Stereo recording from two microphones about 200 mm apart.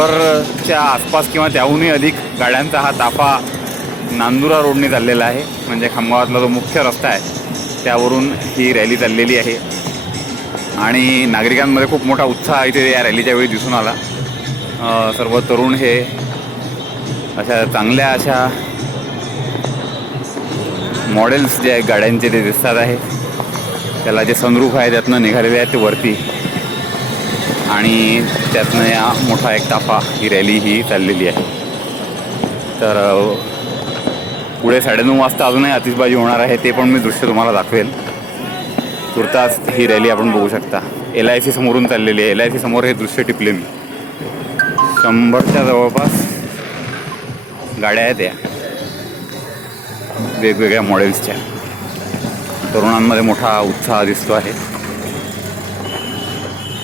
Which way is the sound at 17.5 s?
5° right (ahead or behind).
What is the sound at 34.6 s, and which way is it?
Speech, 5° right (ahead or behind).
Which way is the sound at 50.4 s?
5° right (ahead or behind).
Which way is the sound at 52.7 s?
5° right (ahead or behind).